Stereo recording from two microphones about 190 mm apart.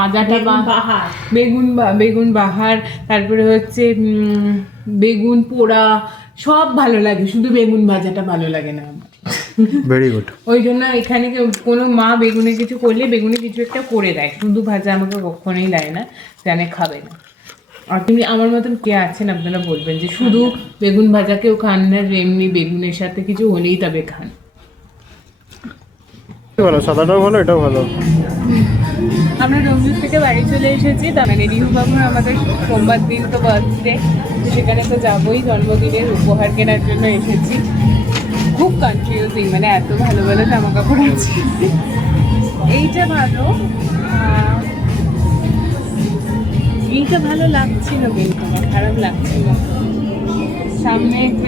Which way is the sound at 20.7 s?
25° right (ahead or behind).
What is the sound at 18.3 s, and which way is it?
A woman's voice, 25° right (ahead or behind).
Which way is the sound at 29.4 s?
25° right (ahead or behind).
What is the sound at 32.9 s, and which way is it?
A woman's voice, 20° right (ahead or behind).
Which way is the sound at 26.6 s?
10° right (ahead or behind).